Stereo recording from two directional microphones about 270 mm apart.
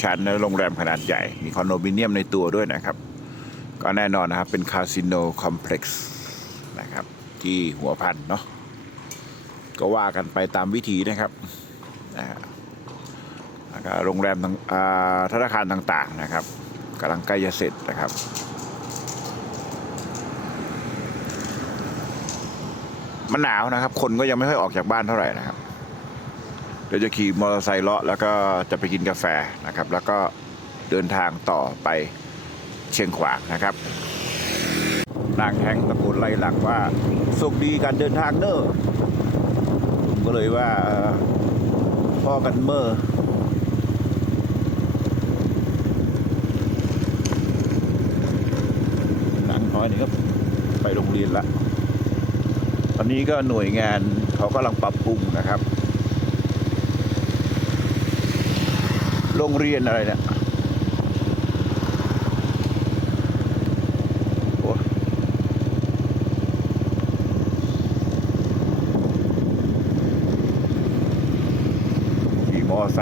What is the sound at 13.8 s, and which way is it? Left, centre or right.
Speech, centre.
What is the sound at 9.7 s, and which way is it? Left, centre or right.
Speech, centre.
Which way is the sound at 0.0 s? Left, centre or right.
Centre.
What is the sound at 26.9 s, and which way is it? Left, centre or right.
Speech, centre.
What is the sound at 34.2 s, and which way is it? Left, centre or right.
Vehicle, right.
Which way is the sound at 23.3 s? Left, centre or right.
Centre.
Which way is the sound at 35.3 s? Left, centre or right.
Centre.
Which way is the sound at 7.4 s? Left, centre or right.
Centre.